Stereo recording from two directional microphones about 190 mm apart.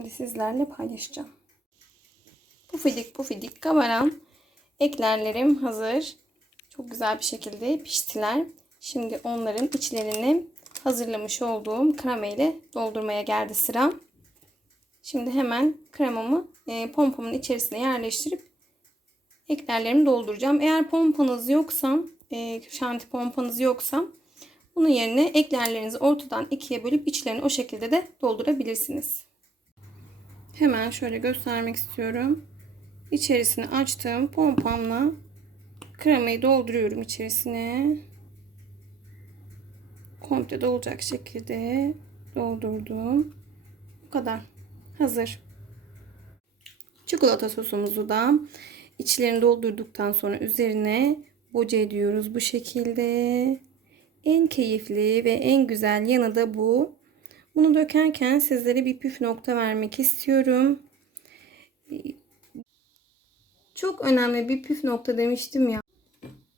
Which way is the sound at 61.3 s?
60° right (ahead or behind).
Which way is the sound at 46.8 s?
50° right (ahead or behind).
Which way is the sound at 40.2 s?
55° right (ahead or behind).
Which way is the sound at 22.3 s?
Centre (ahead or behind).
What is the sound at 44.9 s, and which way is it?
A woman's voice, 50° right (ahead or behind).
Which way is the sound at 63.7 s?
15° left (ahead or behind).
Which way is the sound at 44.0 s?
45° right (ahead or behind).